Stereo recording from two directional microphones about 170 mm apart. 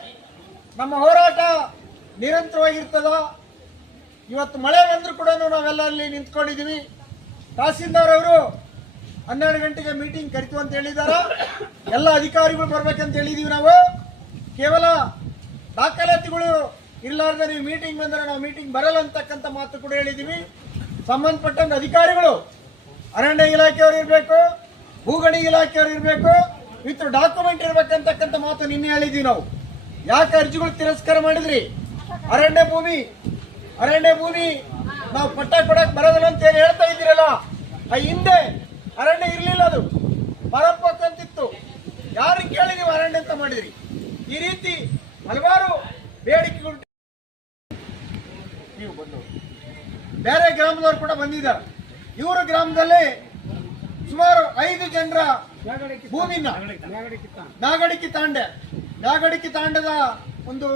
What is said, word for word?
ನಮ್ಮ ಹೋರಾಟ ನಿರಂತರವಾಗಿರ್ತದ. ಇವತ್ತು ಮಳೆ ಬಂದರೂ ಕೂಡ ನಾವೆಲ್ಲ ಅಲ್ಲಿ ನಿಂತ್ಕೊಂಡಿದ್ದೀವಿ. ತಹಸೀಲ್ದಾರ್ ಅವರು ಹನ್ನೆರಡು ಗಂಟೆಗೆ ಮೀಟಿಂಗ್ ಕರಿತು ಅಂತ ಹೇಳಿದಾರ. ಎಲ್ಲ ಅಧಿಕಾರಿಗಳು ಬರ್ಬೇಕಂತ ಹೇಳಿದೀವಿ. ನಾವು ಕೇವಲ ದಾಖಲಾತಿಗಳು ಇರಲಾರ್ದ ನೀವು ಮೀಟಿಂಗ್ ಬಂದರೆ ನಾವು ಮೀಟಿಂಗ್ ಬರಲ್ಲ ಅಂತಕ್ಕಂಥ ಮಾತು ಕೂಡ ಹೇಳಿದೀವಿ. ಸಂಬಂಧಪಟ್ಟಂತ ಅಧಿಕಾರಿಗಳು ಅರಣ್ಯ ಇಲಾಖೆಯವರು ಇರಬೇಕು, ಭೂಗಣಿ ಇಲಾಖೆಯವರು ಇರಬೇಕು, ವಿತ್ ಡಾಕ್ಯುಮೆಂಟ್ ಇರ್ಬೇಕಂತಕ್ಕಂಥ ಮಾತು ನಿನ್ನೆ ಹೇಳಿದೀವಿ. ನಾವು ಯಾಕೆ ಅರ್ಜಿಗಳು ತಿರಸ್ಕಾರ ಮಾಡಿದ್ರಿ? ಅರಣ್ಯ ಭೂಮಿ ಅರಣ್ಯ ಭೂಮಿ ನಾವು ಪಟ್ಟ ಕೊಡಕ್ ಬರೋದಿಲ್ಲ ಅಂತ ಹೇಳಿ ಹೇಳ್ತಾ ಇದ್ದೀರಲ್ಲ. ಆ ಹಿಂದೆ ಅರಣ್ಯ ಇರ್ಲಿಲ್ಲ, ಅದು ಮರಪ್ಪಕ್ಕಂತಿತ್ತು. ಯಾರು ಕೇಳಿ ನೀವು ಅರಣ್ಯ ಅಂತ ಮಾಡಿದ್ರಿ? ಈ ರೀತಿ ಹಲವಾರು ಬೇಡಿಕೆಗಳು ನೀವು ಬಂದು ಬೇರೆ ಗ್ರಾಮದವರು ಕೂಡ ಬಂದಿದ್ದಾರೆ. ಇವರ ಗ್ರಾಮದಲ್ಲಿ ಸುಮಾರು ಐದು ಜನರ ಭೂಮಿನ ನಾಗಡಿಕೆ ತಾಂಡೆ ನಾಗಡಿಕೆ ತಾಂಡದ ಒಂದು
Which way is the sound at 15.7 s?
10° left (ahead or behind).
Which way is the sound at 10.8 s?
20° left (ahead or behind).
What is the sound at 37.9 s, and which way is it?
A man's voice, 15° left (ahead or behind).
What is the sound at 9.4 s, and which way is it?
A man's voice, 15° left (ahead or behind).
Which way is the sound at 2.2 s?
20° left (ahead or behind).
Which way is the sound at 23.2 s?
15° left (ahead or behind).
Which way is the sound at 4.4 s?
20° left (ahead or behind).